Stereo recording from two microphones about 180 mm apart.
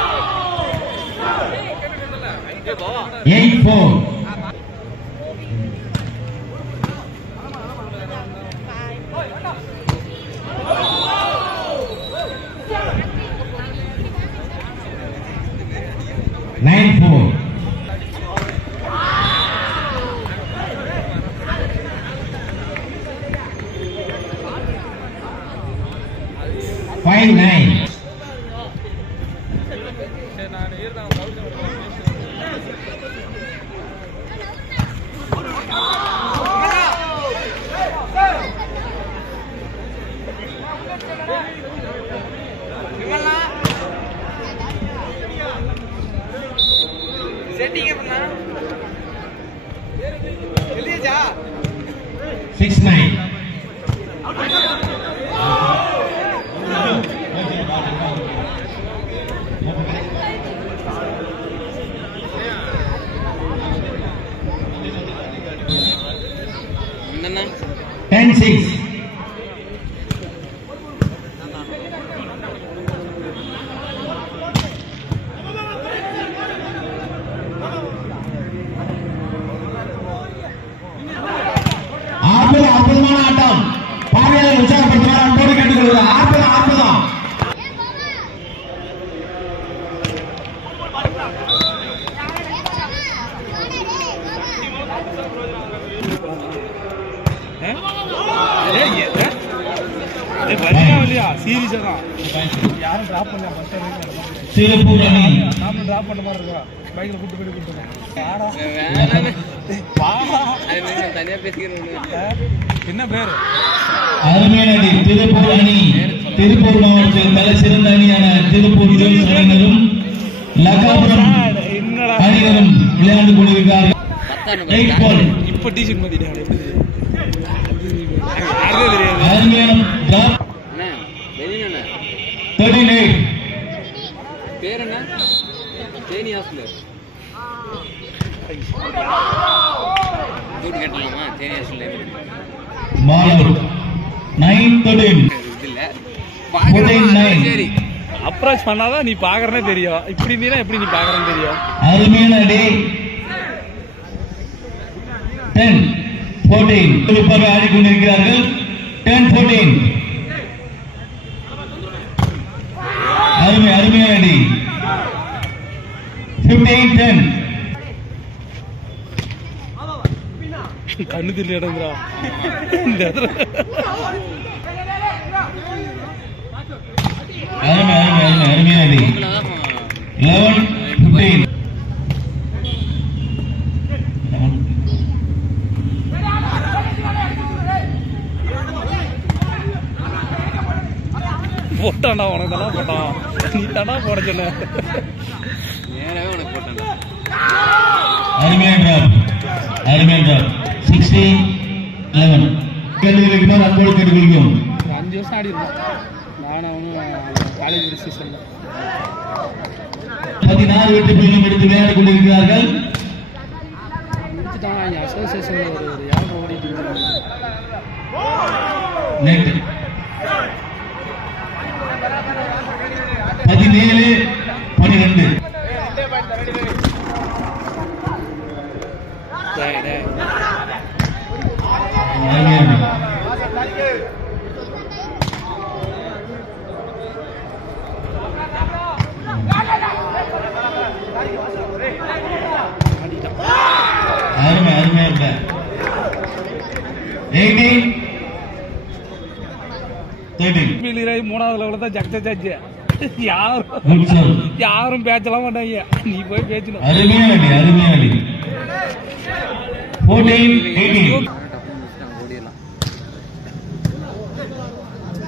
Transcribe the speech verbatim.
eight four. nine four. five nine. six nine. ten six. அற்புதமான ஆட்டம். பார்வையாளர் உற்சாகப்படுத்துவார் அன்போடு கேட்டுக்கொள்கிறார். அற்புதம் அற்புதம். திருப்பூர் அணி டிராப் பண்ண மாதிரி இருக்கா? பைக்ல கூட்டு போய் கூட்டு தனியா பேசிக்கிறேன். என்ன பேரு? அருமையான அணி திருப்பூர் அணி. திருப்பூர் மாவட்டத்தில் தலை சிறந்த அணியான திருப்பூர் ஜோஸ் அணியினரும் லக்காபுரம் அணியினரும் விளையாண்டு கொண்டிருக்கிறார்கள். இப்ப டிஷர்ட் மாத்திட்டேன். அருமையான பேர் என்ன? Theni hostel. கேட்டலாமா? Theni hostel approach பண்ணாதான் நீ பாக்குறனே தெரியும். இப்படி இருந்தீங்கன்னா எப்படி நீ பாக்குறன்னு தெரியும். அருமையான டே ten fourteen துடுப்பாக ஆடிக்கொண்டிருக்கிறார்கள். ten fourteen. அருமை அருமையான அடி. fifteen ten. கண்ணு தெரியல இடம்டா. அருமை அருமை அருமை அருமையான அடி. eleven fifteen. போட்டாண்டா உனக்கு தானா போட்டான். நீ தானா போட சொன்ன. நேராவே உனக்கு போட்டாண்டா. அருமையான டிராப். அருமையான டிராப். sixteen eleven. கேள்விகளுக்கு மேல அன்போடு கேட்டுக்கொள்கிறோம். அஞ்சு வருஷம் ஆடி இருக்கோம். நான் அவனும் காலேஜ் சீசன்ல பதினாறு வெற்றி புள்ளிகள் எடுத்து விளையாடி கொண்டிருக்கிறார்கள். அசோசியேஷன்ல ஒரு யாரும் ஓடிட்டு இருக்காங்க. பதினேழு பன்னிரண்டு. அருமை அருமை இருக்க மூணாவது லெவல தான் ஜக்தாச்சு. யாரும் யாரும் பேச்சலாம் மாட்டாங்க. நீ போய் பேசணும். அருமையான அருமையான fourteen eighteen.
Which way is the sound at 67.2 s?
60° left (ahead or behind).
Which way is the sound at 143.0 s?
85° left.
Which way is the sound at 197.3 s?
20° left (ahead or behind).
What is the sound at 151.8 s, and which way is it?
A man's voice, 90° left.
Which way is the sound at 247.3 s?
90° left.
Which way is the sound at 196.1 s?
60° left (ahead or behind).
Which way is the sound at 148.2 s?
35° left (ahead or behind).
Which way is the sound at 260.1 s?
70° left (ahead or behind).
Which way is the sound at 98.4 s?
40° left (ahead or behind).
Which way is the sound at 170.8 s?
40° left (ahead or behind).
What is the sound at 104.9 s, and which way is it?
A man's voice, 80° left.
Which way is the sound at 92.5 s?
50° right (ahead or behind).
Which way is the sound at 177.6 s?
80° left.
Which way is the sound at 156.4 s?
90° left.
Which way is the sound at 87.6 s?
50° right (ahead or behind).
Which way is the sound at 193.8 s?
35° left (ahead or behind).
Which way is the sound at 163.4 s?
80° left.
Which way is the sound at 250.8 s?
50° left (ahead or behind).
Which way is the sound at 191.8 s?
35° left (ahead or behind).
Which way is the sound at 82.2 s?
75° left (ahead or behind).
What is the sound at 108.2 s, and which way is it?
A man's voice, 70° left (ahead or behind).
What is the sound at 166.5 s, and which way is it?
A man's voice, 80° left.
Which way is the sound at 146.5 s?
65° left (ahead or behind).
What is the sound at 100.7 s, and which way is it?
Music, 50° left (ahead or behind).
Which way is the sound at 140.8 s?
75° left (ahead or behind).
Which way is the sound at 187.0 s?
35° left (ahead or behind).